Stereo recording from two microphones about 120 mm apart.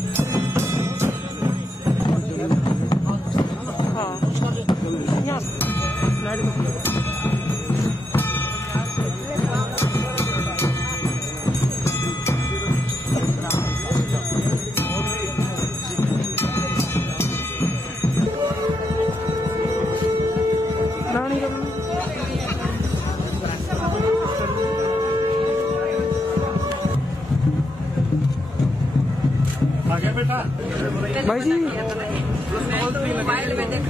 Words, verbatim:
भाई जी मोबाइल में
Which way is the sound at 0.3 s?
20° right (ahead or behind).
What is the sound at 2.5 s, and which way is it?
Music, 40° left (ahead or behind).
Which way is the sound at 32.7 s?
15° right (ahead or behind).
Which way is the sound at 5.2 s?
20° left (ahead or behind).